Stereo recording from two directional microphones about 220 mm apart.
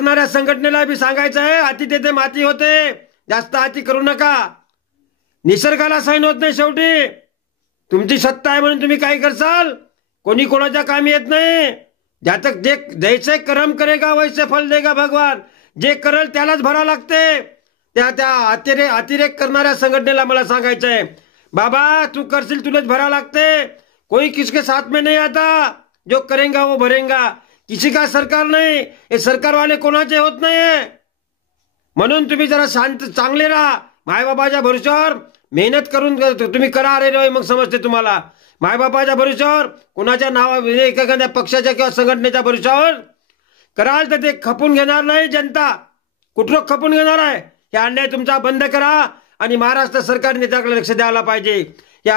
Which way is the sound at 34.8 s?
45° left (ahead or behind).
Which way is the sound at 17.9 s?
45° left (ahead or behind).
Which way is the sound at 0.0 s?
45° left (ahead or behind).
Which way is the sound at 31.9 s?
45° left (ahead or behind).